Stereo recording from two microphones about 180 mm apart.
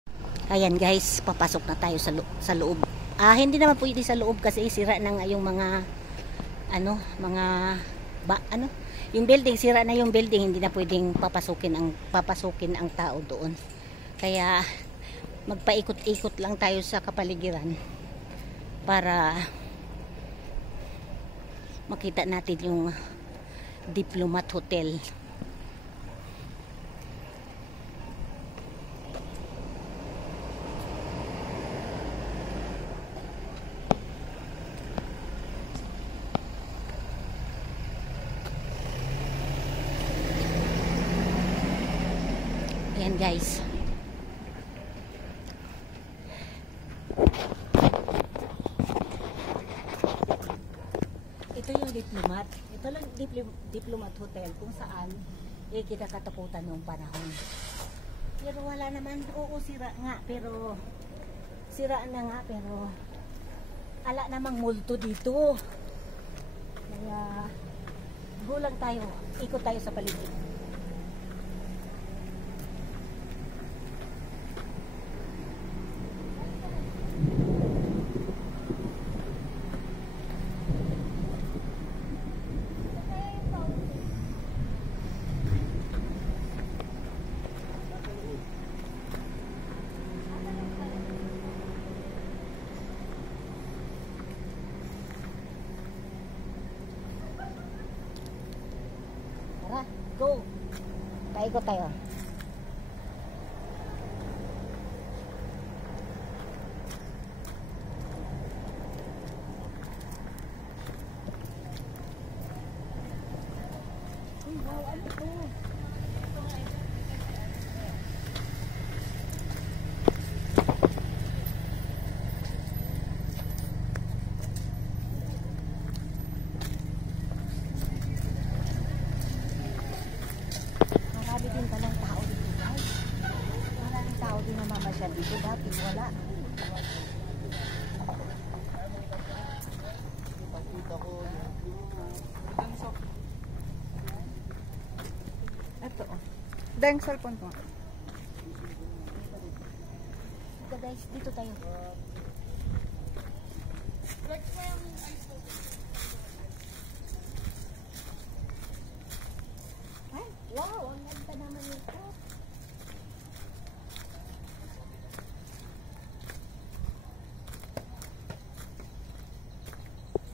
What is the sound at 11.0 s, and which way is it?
Speech, 35° right (ahead or behind).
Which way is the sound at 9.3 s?
10° right (ahead or behind).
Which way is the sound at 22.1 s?
35° right (ahead or behind).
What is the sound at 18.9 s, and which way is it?
Speech, 35° right (ahead or behind).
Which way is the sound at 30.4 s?
30° right (ahead or behind).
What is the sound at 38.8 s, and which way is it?
Vehicle, 45° right (ahead or behind).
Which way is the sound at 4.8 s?
40° right (ahead or behind).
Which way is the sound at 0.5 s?
30° right (ahead or behind).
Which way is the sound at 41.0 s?
30° right (ahead or behind).